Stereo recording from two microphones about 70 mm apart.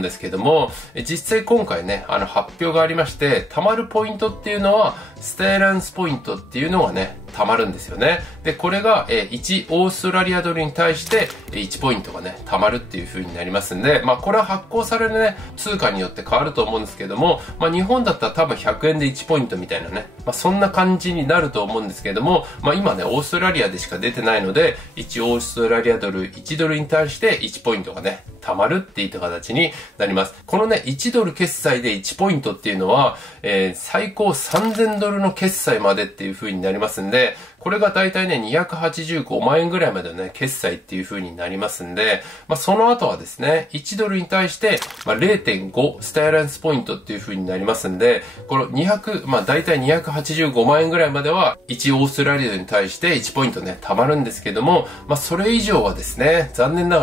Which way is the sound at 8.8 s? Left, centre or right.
Centre.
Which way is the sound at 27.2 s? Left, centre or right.
Centre.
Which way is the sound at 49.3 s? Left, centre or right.
Centre.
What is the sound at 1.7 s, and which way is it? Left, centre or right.
Speech, centre.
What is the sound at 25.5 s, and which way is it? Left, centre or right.
Speech, centre.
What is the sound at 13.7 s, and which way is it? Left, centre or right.
Speech, centre.